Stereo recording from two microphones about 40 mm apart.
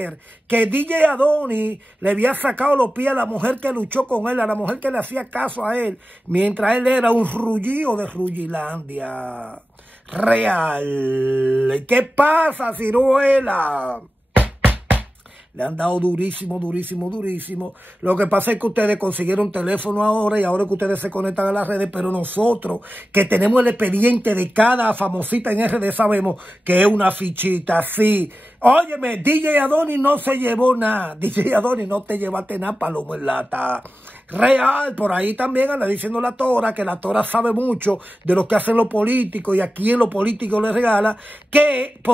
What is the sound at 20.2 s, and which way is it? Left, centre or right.
Speech, right.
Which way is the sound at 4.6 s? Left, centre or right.
Right.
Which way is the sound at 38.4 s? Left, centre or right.
Right.